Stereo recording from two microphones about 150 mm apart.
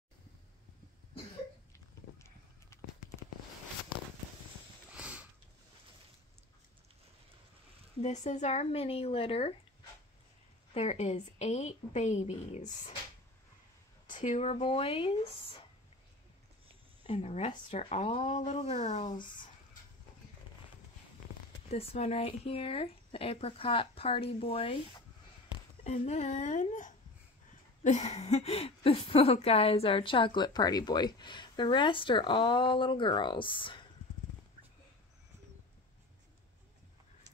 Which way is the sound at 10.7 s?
45° left (ahead or behind).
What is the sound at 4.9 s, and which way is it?
Sniff, 10° right (ahead or behind).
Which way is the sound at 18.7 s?
50° left (ahead or behind).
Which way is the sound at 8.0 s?
50° left (ahead or behind).